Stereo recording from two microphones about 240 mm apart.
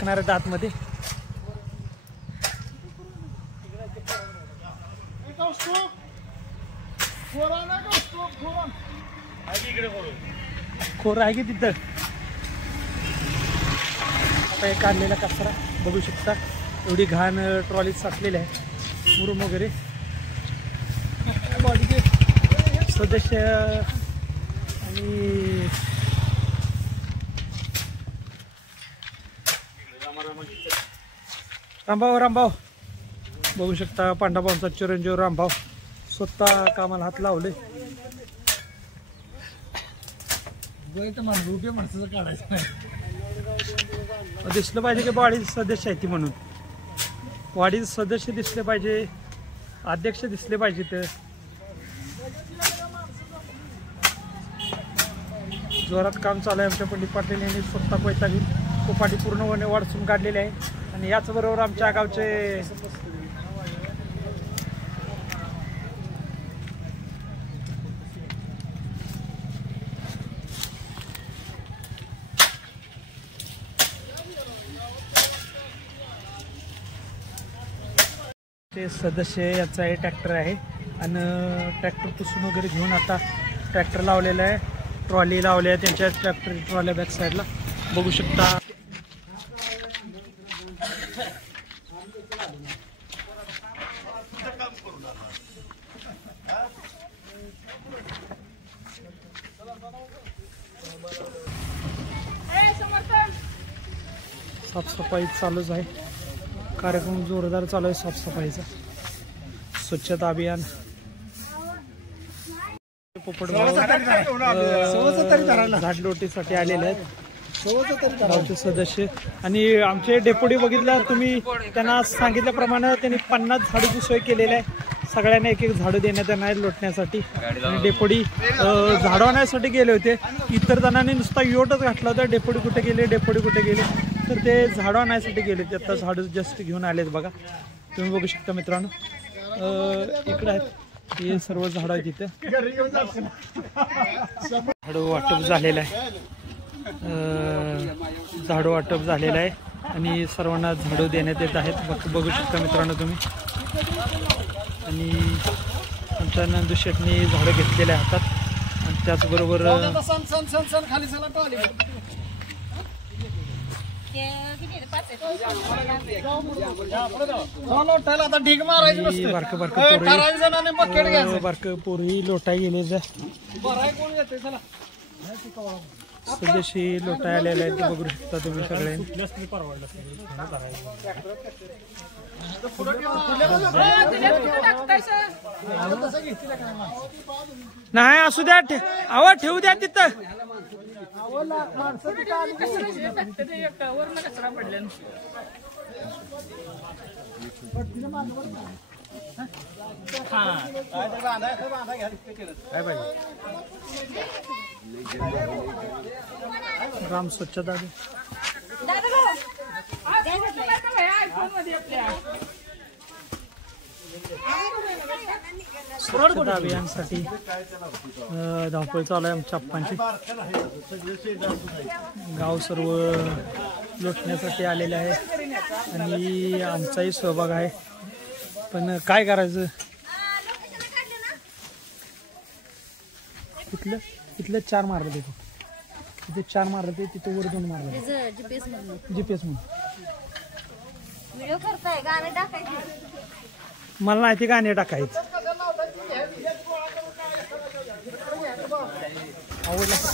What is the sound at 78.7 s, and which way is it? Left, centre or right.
Speech, centre.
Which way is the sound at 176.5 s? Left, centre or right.
Centre.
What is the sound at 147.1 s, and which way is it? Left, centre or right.
Speech, centre.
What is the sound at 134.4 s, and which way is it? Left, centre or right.
Speech, centre.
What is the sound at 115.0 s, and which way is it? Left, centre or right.
Speech, right.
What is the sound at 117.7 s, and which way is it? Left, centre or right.
Speech, right.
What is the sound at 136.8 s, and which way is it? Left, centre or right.
Speech, centre.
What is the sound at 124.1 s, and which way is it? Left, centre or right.
Speech, centre.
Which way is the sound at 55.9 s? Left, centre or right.
Centre.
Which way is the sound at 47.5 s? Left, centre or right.
Centre.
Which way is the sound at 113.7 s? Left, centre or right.
Right.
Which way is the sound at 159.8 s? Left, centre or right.
Right.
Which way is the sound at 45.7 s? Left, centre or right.
Centre.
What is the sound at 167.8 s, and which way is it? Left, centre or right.
A man's voice, centre.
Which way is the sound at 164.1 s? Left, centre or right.
Left.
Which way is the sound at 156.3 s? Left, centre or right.
Centre.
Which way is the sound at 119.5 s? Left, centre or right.
Centre.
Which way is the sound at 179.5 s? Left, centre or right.
Right.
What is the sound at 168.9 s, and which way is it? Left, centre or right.
Speech, centre.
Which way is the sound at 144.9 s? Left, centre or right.
Centre.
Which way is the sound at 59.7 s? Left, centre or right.
Centre.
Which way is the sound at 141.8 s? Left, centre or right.
Centre.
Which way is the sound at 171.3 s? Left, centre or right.
Centre.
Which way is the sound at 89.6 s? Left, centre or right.
Centre.